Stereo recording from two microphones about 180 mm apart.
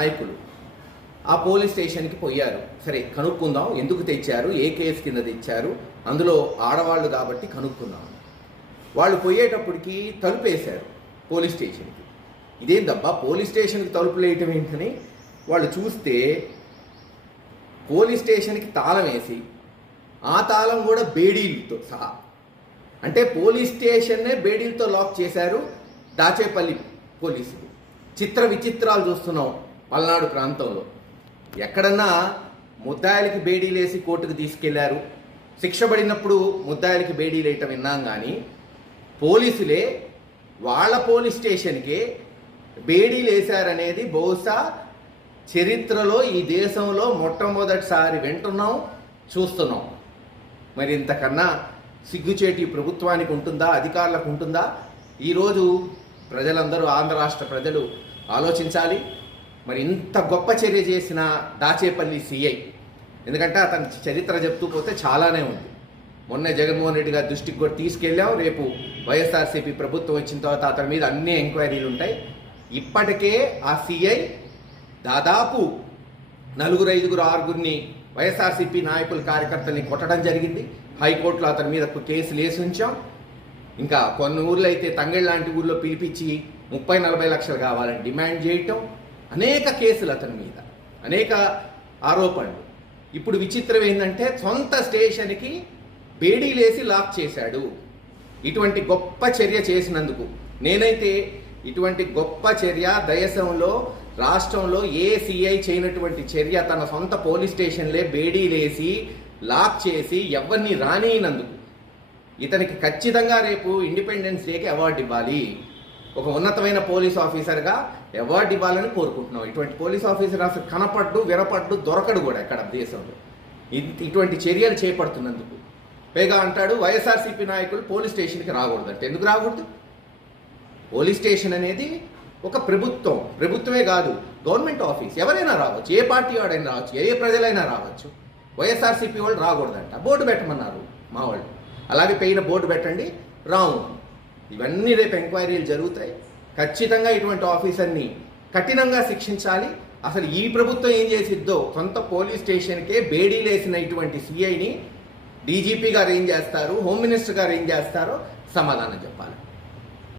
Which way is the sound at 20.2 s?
20° right (ahead or behind).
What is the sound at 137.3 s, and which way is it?
A man's voice, 25° right (ahead or behind).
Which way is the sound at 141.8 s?
25° right (ahead or behind).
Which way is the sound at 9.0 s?
20° right (ahead or behind).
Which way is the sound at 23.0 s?
20° right (ahead or behind).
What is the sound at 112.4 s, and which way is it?
Speech, 25° right (ahead or behind).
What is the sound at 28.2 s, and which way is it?
A man's voice, 20° right (ahead or behind).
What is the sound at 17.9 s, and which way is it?
Speech, 20° right (ahead or behind).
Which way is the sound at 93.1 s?
25° right (ahead or behind).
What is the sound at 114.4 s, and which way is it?
Speech, 25° right (ahead or behind).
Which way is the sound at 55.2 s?
20° right (ahead or behind).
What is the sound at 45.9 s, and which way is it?
Speech, 20° right (ahead or behind).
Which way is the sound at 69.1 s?
25° right (ahead or behind).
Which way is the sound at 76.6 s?
25° right (ahead or behind).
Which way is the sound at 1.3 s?
20° right (ahead or behind).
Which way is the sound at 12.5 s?
20° right (ahead or behind).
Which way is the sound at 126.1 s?
25° right (ahead or behind).